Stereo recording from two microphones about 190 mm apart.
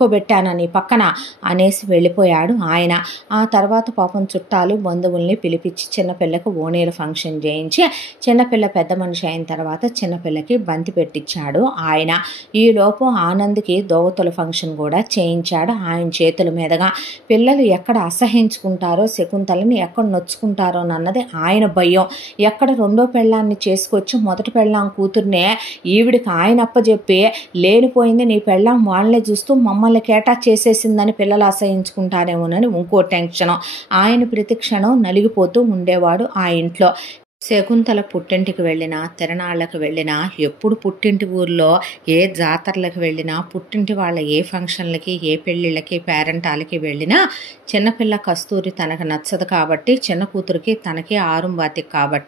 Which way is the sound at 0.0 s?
30° right (ahead or behind).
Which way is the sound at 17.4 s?
35° right (ahead or behind).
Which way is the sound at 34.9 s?
35° right (ahead or behind).